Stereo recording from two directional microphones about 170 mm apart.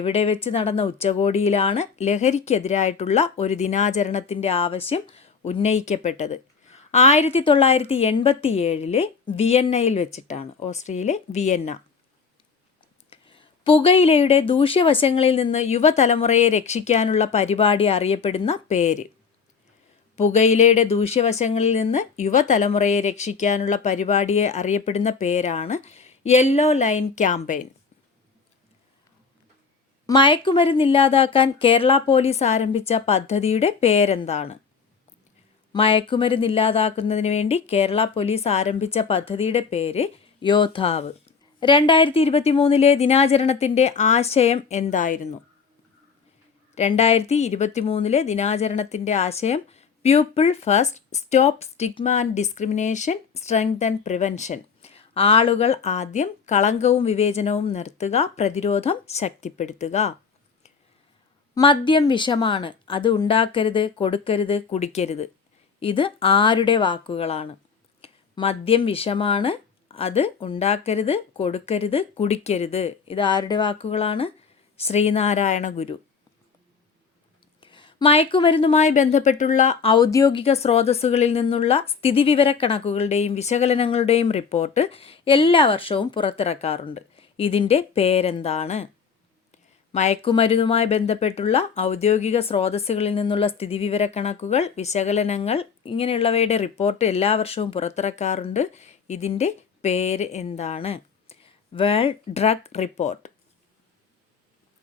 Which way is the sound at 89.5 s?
40° left (ahead or behind).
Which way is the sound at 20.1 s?
40° left (ahead or behind).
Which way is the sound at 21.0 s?
40° left (ahead or behind).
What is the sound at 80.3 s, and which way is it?
Speech, 35° left (ahead or behind).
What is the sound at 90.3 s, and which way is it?
Speech, 35° left (ahead or behind).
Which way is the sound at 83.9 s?
35° left (ahead or behind).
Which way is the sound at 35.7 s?
30° left (ahead or behind).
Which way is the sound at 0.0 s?
35° left (ahead or behind).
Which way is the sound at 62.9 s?
30° left (ahead or behind).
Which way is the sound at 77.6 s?
30° left (ahead or behind).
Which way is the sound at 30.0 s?
30° left (ahead or behind).